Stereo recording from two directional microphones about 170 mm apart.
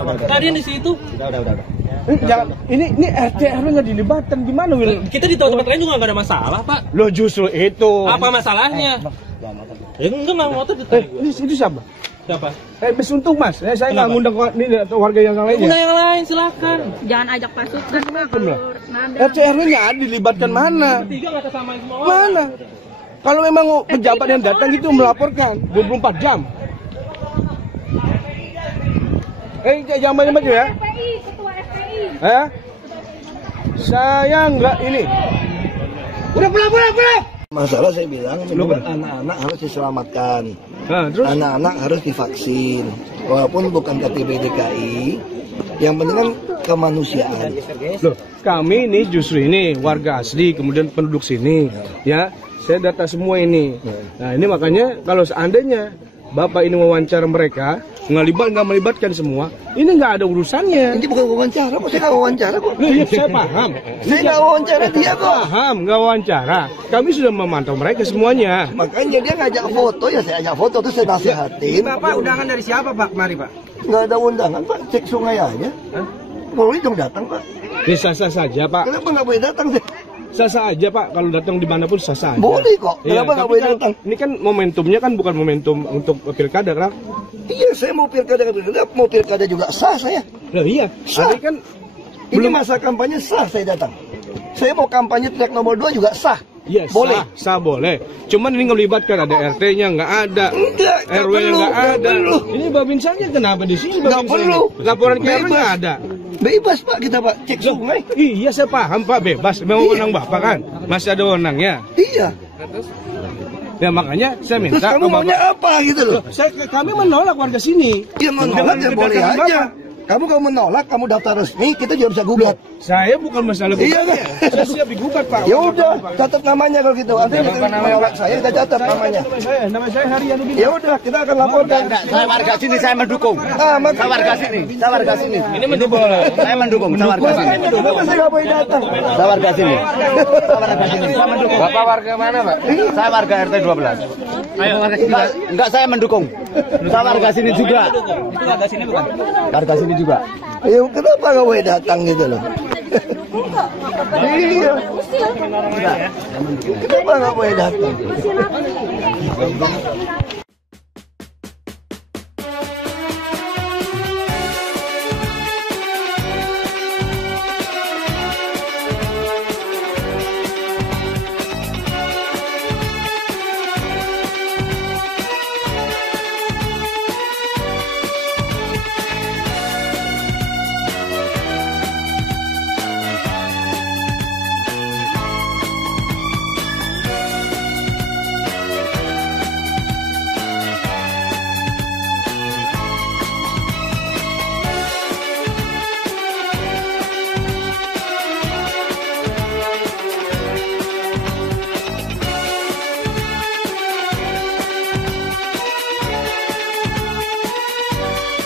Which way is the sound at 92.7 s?
60° right (ahead or behind).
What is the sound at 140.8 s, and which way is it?
A man's voice, 40° left (ahead or behind).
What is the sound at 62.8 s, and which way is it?
Speech, 35° left (ahead or behind).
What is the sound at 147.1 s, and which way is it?
A man's voice, 40° left (ahead or behind).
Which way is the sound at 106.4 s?
65° right (ahead or behind).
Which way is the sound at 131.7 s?
30° left (ahead or behind).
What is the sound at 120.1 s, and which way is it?
A man's voice, 65° right (ahead or behind).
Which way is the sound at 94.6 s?
25° right (ahead or behind).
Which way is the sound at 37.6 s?
30° right (ahead or behind).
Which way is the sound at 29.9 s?
25° right (ahead or behind).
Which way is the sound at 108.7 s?
5° left (ahead or behind).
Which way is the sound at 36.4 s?
60° right (ahead or behind).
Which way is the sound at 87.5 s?
60° right (ahead or behind).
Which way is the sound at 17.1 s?
55° left (ahead or behind).